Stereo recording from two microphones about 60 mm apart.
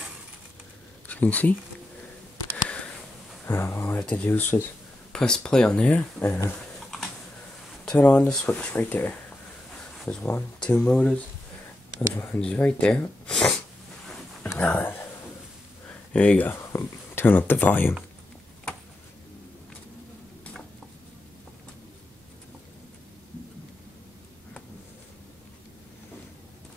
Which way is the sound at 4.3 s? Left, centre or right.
Left.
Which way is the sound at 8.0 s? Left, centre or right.
Left.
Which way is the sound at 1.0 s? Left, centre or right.
Left.